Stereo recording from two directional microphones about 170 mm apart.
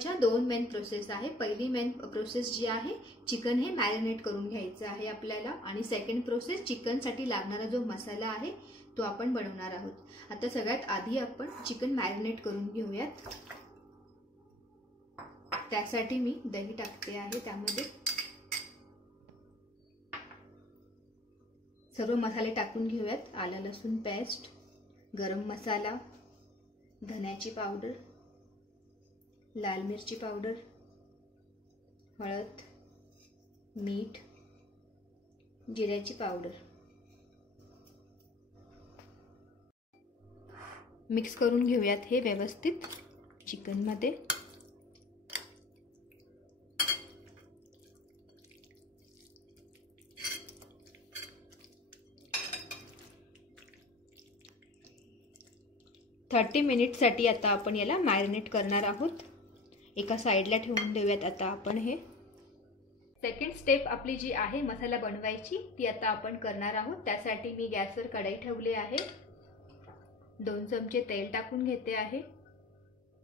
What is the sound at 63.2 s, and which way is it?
A woman's voice, 50° left (ahead or behind).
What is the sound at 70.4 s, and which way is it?
A woman's voice, 50° left (ahead or behind).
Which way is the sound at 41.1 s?
55° left (ahead or behind).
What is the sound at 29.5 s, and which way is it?
A woman's voice, 30° left (ahead or behind).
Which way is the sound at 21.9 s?
35° left (ahead or behind).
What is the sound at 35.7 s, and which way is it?
A woman's voice, 30° left (ahead or behind).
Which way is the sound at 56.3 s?
40° left (ahead or behind).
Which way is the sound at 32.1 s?
30° left (ahead or behind).